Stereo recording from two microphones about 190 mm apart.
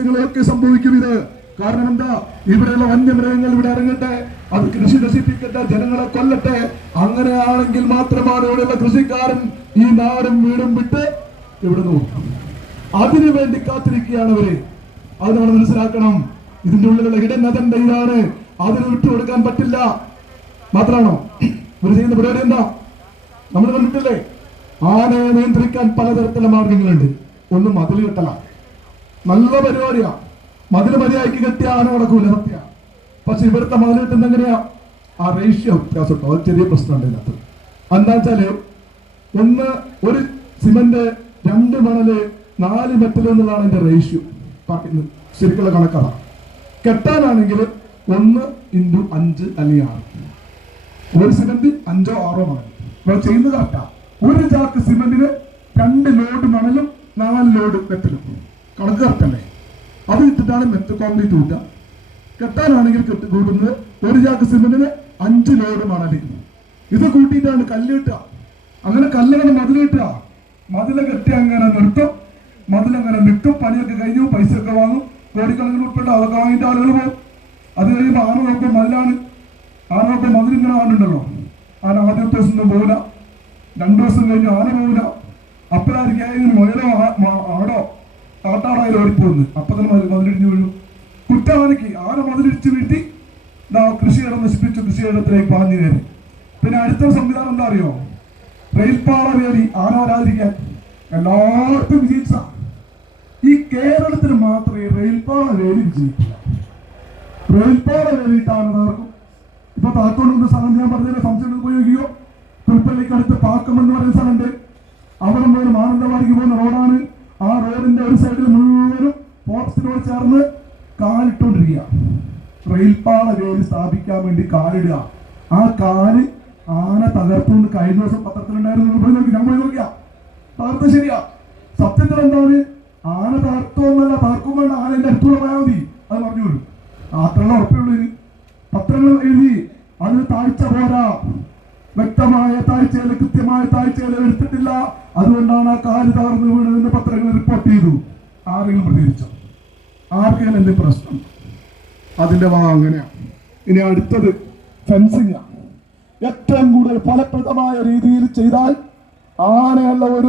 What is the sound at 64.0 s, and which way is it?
A man's voice, 50° right (ahead or behind).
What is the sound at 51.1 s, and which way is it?
A man's voice, 45° right (ahead or behind).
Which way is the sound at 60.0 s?
55° right (ahead or behind).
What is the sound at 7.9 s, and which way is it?
A man's voice, 35° right (ahead or behind).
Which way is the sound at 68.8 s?
50° right (ahead or behind).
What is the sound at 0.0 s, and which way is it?
A man's voice, 50° right (ahead or behind).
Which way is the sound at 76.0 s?
55° right (ahead or behind).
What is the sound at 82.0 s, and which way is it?
A man's voice, 60° right (ahead or behind).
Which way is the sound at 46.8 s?
30° right (ahead or behind).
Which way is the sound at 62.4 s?
55° right (ahead or behind).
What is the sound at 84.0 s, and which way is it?
A man's voice, 60° right (ahead or behind).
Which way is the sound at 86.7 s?
60° right (ahead or behind).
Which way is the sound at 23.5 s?
30° right (ahead or behind).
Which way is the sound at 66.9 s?
45° right (ahead or behind).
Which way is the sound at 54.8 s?
50° right (ahead or behind).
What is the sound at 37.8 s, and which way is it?
A man's voice, 30° right (ahead or behind).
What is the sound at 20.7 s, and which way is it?
Speech, 35° right (ahead or behind).